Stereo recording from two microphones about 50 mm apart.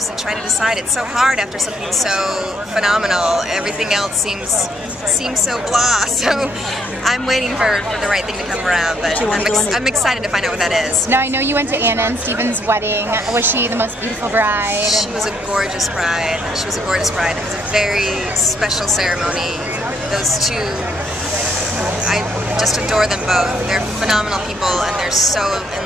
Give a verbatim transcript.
And trying to decide, it's so hard after something so phenomenal. Everything else seems seems so blah. So I'm waiting for, for the right thing to come around. But I'm, ex I'm excited to find out what that is. Now I know you went to Anna and Stephen's wedding. Was she the most beautiful bride? She was a gorgeous bride. She was a gorgeous bride. It was a very special ceremony. Those two, I just adore them both. They're phenomenal people, and they're so in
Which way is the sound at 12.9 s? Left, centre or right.
Right.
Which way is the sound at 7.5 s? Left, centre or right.
Centre.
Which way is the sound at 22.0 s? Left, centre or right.
Centre.